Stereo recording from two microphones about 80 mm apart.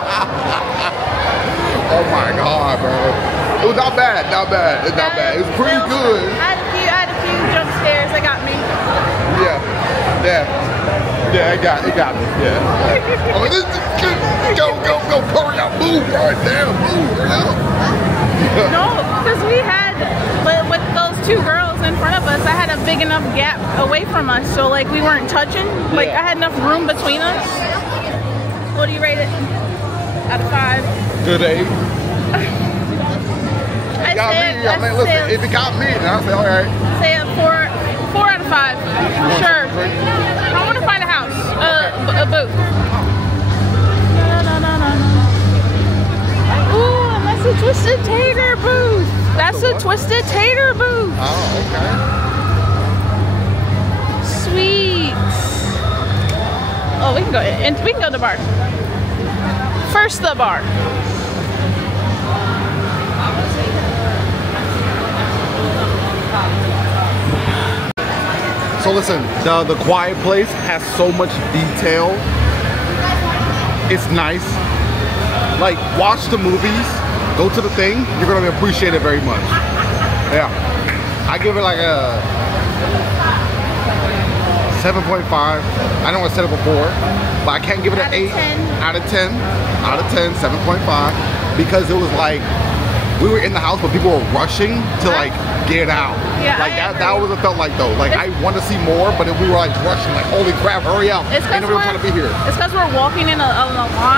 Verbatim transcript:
Oh my God, man. It was not bad, not bad. It's not bad. It was pretty good. I had a few, I had a few jump scares. They got me. Yeah, yeah, yeah. It got, it got me. Yeah. Oh, this, go, go, go! Hurry up, move right now, move, hurry up. No, because we had with those two girls in front of us, I had a big enough gap away from us, so like we weren't touching. Like yeah. I had enough room between us. What do you rate it? Out of five. Good eight. I got say me. I mean, listen, if it got me, then I'll say all right. Say a four, four out of five. Sure. I want to find a house, uh, a booth. No, no, no, no, no. Ooh, and that's a Twisted Tater booth. That's a Twisted Tater booth. Oh, okay. Sweet. Oh, we can go and we can go to the bar. First, the bar. So listen, the the Quiet Place has so much detail. It's nice. Like, watch the movies, go to the thing, you're gonna appreciate it very much. Yeah, I give it like a seven point five. I know I said it before, but I can't give it an eight out of ten. Out of ten, seven point five, because it was like we were in the house, but people were rushing to like get out. Yeah, like that. That was what it felt like though. Like it's, I want to see more, but we were like rushing, like holy crap, hurry up! Ain't nobody trying to be here. It's because we're walking in a, a line.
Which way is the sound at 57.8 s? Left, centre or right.
Centre.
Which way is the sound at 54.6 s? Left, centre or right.
Centre.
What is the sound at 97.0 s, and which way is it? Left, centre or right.
Speech, centre.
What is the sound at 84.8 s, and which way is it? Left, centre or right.
Speech, centre.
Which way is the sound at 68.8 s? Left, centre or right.
Centre.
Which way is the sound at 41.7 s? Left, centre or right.
Centre.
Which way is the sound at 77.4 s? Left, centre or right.
Centre.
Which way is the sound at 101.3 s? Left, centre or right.
Centre.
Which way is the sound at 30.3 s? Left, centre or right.
Left.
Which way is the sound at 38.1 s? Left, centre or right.
Centre.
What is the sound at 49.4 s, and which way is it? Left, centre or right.
Speech, centre.